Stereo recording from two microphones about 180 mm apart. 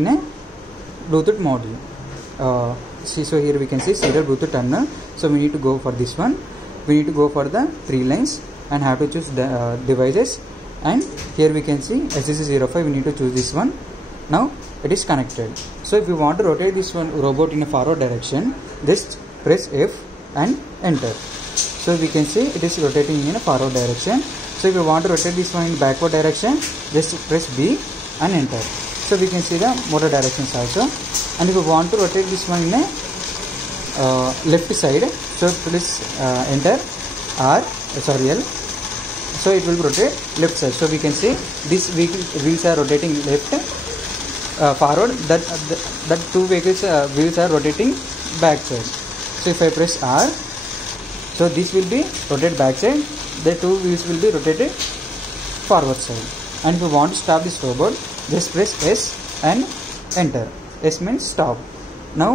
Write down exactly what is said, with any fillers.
in a Bluetooth module. Uh, see, so here we can see serial Bluetooth terminal. So we need to go for this one. We need to go for the three lines and have to choose the uh, devices. And here we can see S C C zero five. We need to choose this one. Now it is connected. So if you want to rotate this one robot in a forward direction, just press F and enter. So we can see it is rotating in a forward direction. So if you want to rotate this one in backward direction, just press B and enter. So we can see the motor directions also. And if you want to rotate this one in a uh, left side, so please uh, enter R, sorry L. So it will rotate left side. So we can see these wheels are rotating left, uh, forward. That uh, that two vehicles uh, wheels are rotating back side. So if I press R, so this will be rotated back side. The two wheels will be rotated forward side. And if you want to stop this robot, just press S and enter. S means stop. Now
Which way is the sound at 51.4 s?
10° right (ahead or behind).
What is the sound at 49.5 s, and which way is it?
Speech, 20° right (ahead or behind).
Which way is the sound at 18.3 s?
20° right (ahead or behind).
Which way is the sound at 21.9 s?
15° right (ahead or behind).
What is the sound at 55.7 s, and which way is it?
Speech, 15° right (ahead or behind).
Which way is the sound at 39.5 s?
15° right (ahead or behind).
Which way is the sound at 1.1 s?
25° right (ahead or behind).